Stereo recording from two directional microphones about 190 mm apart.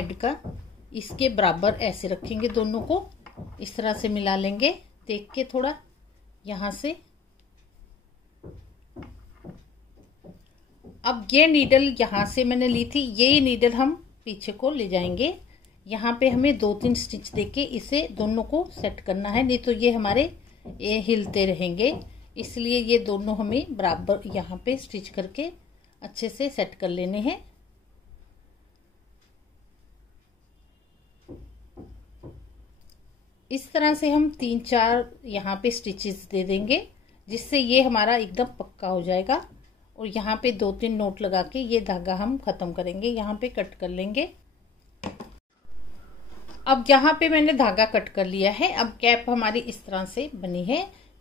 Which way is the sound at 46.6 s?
25° left (ahead or behind).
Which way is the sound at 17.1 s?
25° left (ahead or behind).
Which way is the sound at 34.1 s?
30° left (ahead or behind).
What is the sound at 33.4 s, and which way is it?
A woman's voice, 30° left (ahead or behind).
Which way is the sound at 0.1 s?
30° left (ahead or behind).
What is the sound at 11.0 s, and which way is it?
A woman's voice, 30° left (ahead or behind).